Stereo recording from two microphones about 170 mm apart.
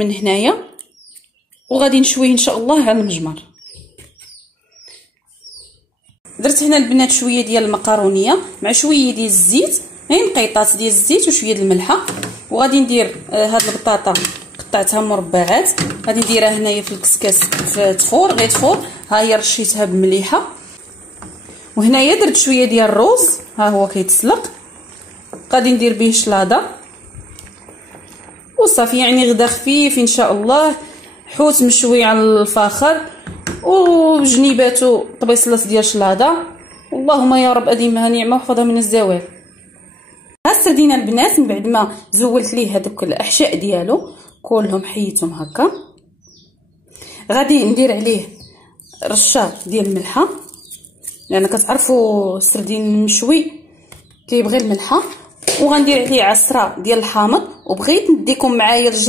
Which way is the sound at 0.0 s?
5° left (ahead or behind).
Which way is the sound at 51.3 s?
15° left (ahead or behind).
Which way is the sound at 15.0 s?
25° left (ahead or behind).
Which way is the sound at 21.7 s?
25° left (ahead or behind).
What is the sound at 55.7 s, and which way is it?
A woman's voice, 10° left (ahead or behind).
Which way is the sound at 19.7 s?
25° left (ahead or behind).